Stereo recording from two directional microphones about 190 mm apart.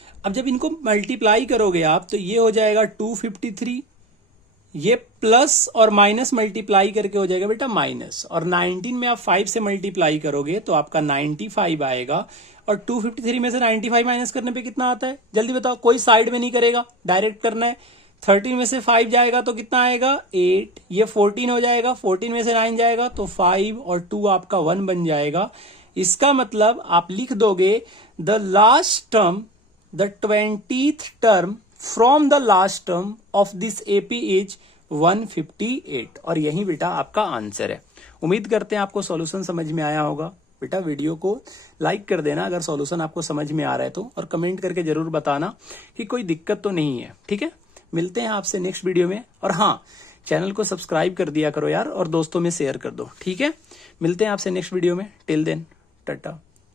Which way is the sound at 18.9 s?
30° right (ahead or behind).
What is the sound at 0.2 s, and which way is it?
Speech, 35° right (ahead or behind).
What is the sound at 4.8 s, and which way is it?
Speech, 35° right (ahead or behind).